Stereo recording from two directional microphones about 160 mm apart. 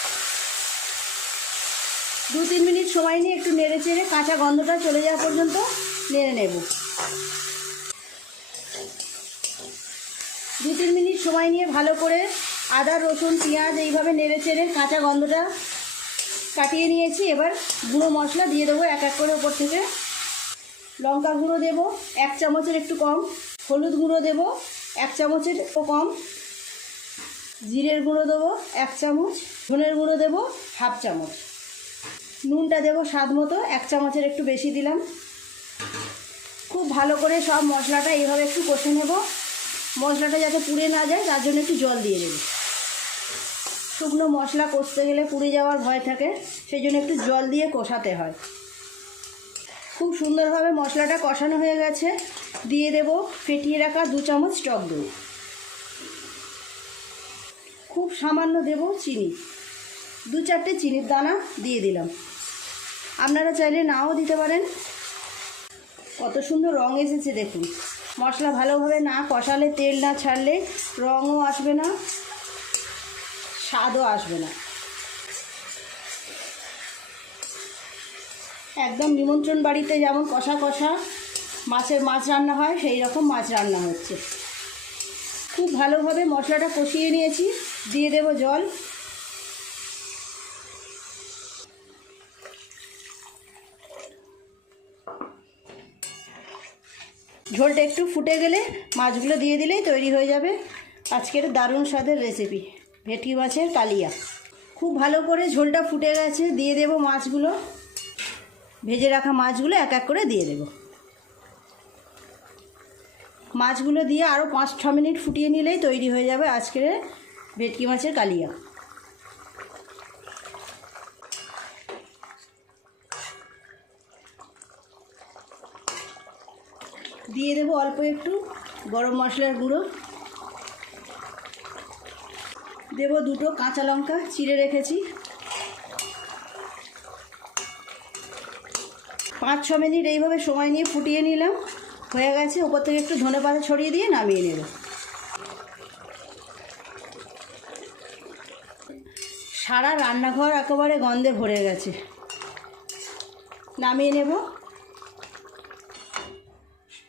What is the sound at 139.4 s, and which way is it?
Speech, 50° left (ahead or behind).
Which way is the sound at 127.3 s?
40° left (ahead or behind).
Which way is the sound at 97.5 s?
50° left (ahead or behind).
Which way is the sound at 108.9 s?
45° left (ahead or behind).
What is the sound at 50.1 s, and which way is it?
Speech, 50° left (ahead or behind).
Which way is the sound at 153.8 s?
35° left (ahead or behind).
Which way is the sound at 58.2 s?
40° left (ahead or behind).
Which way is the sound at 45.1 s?
45° left (ahead or behind).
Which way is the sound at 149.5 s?
50° left (ahead or behind).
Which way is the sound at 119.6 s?
Centre (ahead or behind).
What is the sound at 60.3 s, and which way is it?
Speech, 50° left (ahead or behind).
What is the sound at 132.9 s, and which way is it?
Speech, 40° left (ahead or behind).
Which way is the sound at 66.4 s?
45° left (ahead or behind).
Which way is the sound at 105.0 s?
50° left (ahead or behind).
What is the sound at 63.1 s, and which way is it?
Speech, 50° left (ahead or behind).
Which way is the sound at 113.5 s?
45° left (ahead or behind).